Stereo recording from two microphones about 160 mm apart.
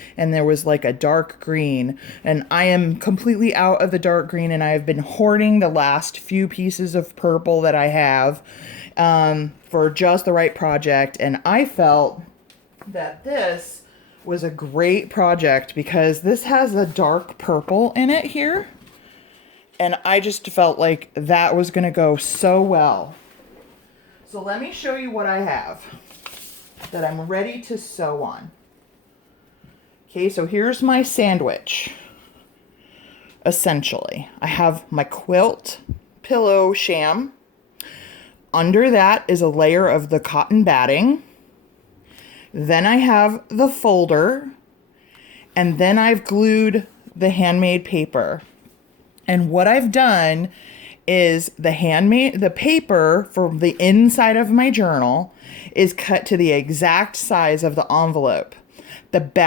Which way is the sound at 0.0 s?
55° left (ahead or behind).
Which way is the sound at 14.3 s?
60° left (ahead or behind).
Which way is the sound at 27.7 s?
55° left (ahead or behind).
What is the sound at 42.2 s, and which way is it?
Speech, 55° left (ahead or behind).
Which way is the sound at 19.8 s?
40° left (ahead or behind).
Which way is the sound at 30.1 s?
50° left (ahead or behind).